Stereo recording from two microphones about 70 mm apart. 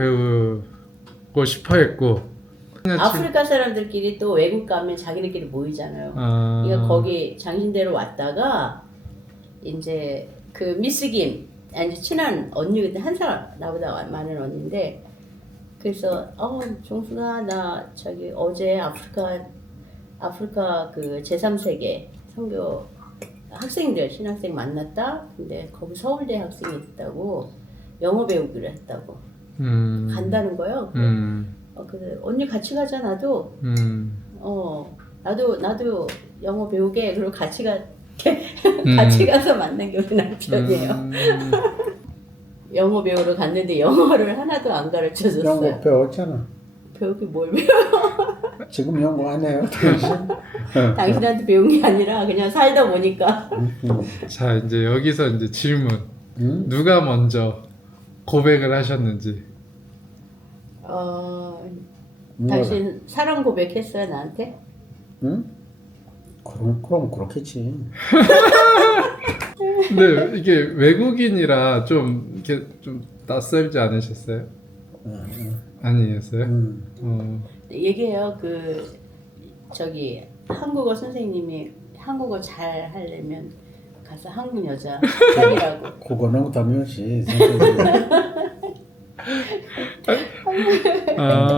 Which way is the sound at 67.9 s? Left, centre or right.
Left.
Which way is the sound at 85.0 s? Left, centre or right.
Centre.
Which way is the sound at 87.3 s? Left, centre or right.
Right.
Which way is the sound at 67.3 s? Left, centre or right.
Centre.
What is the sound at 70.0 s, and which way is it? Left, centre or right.
Speech, left.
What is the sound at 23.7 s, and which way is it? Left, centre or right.
A woman's voice, right.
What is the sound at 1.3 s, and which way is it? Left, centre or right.
Speech, centre.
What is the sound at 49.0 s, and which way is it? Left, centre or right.
Speech, centre.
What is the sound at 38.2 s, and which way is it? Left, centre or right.
Cough, right.